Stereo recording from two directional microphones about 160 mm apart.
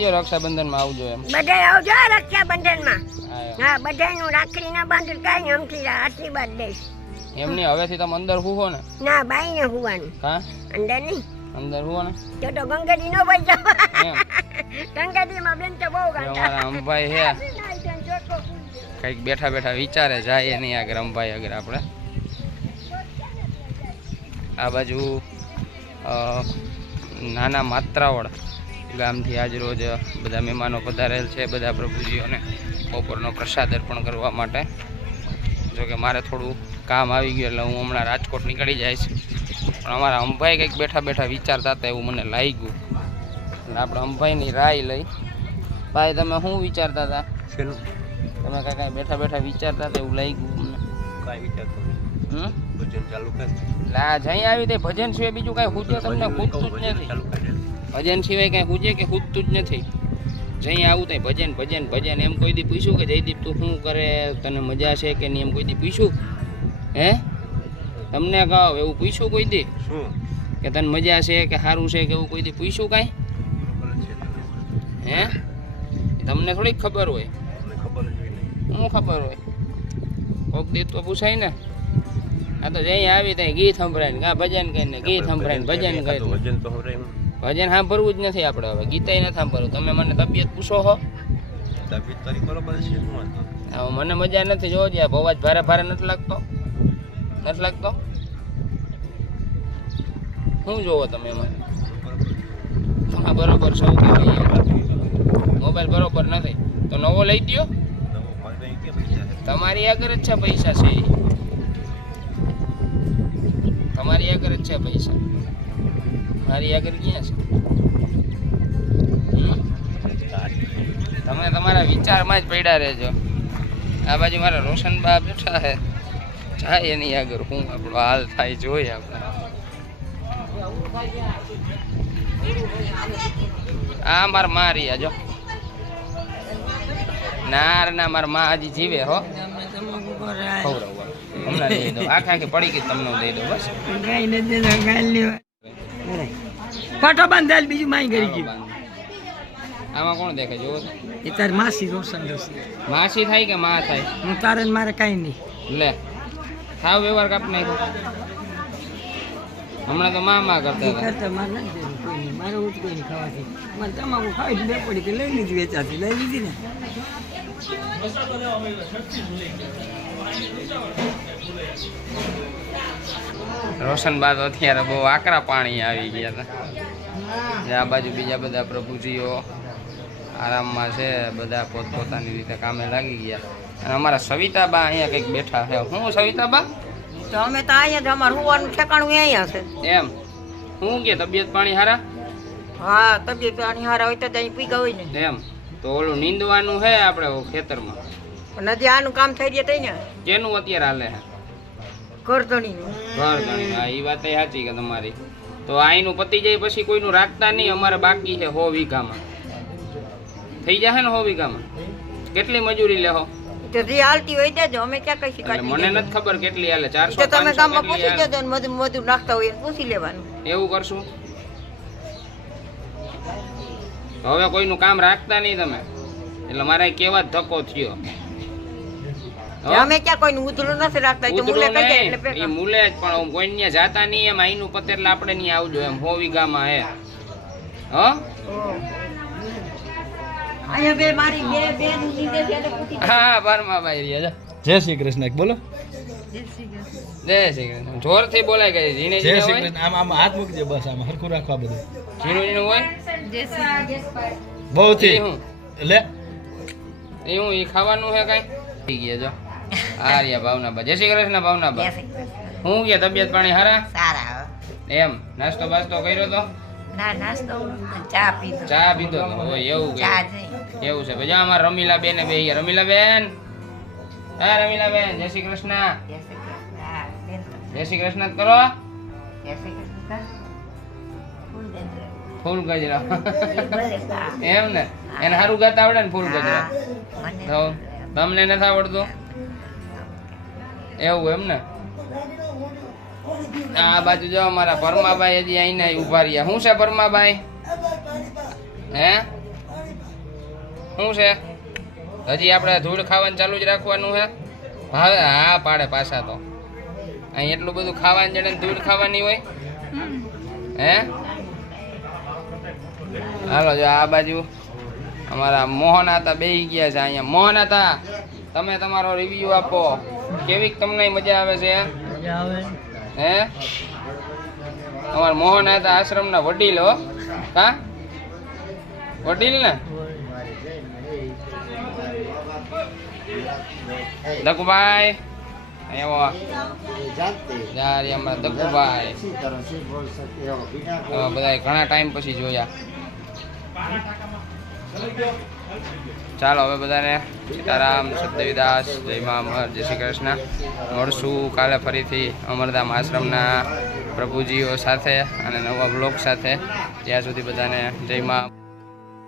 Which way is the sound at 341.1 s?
30° left (ahead or behind).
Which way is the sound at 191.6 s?
40° left (ahead or behind).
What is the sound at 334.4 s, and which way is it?
Speech, 10° left (ahead or behind).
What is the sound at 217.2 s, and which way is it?
Speech, 20° right (ahead or behind).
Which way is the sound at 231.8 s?
40° left (ahead or behind).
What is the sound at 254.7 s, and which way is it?
A man's voice, 90° right.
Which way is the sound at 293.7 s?
25° left (ahead or behind).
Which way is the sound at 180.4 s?
20° left (ahead or behind).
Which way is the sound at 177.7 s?
15° left (ahead or behind).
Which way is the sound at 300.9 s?
30° left (ahead or behind).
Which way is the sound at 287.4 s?
30° left (ahead or behind).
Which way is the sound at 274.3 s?
35° left (ahead or behind).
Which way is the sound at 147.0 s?
10° right (ahead or behind).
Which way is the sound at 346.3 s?
10° left (ahead or behind).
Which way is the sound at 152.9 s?
30° left (ahead or behind).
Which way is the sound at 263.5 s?
35° left (ahead or behind).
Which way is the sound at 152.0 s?
25° right (ahead or behind).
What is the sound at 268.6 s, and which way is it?
Speech, 30° left (ahead or behind).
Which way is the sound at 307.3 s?
30° left (ahead or behind).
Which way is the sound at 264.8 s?
35° left (ahead or behind).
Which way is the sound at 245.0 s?
90° right.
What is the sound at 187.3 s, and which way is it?
Speech, 25° right (ahead or behind).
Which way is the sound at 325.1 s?
30° left (ahead or behind).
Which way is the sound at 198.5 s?
15° right (ahead or behind).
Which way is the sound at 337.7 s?
25° left (ahead or behind).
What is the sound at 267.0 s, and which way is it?
A woman's voice, 15° right (ahead or behind).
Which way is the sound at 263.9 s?
20° right (ahead or behind).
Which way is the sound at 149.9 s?
35° left (ahead or behind).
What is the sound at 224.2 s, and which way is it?
Speech, 40° left (ahead or behind).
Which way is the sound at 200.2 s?
40° left (ahead or behind).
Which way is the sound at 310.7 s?
30° left (ahead or behind).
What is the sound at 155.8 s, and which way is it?
A man's voice, 35° left (ahead or behind).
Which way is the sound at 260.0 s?
30° left (ahead or behind).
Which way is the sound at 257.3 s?
35° left (ahead or behind).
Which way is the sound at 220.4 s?
40° left (ahead or behind).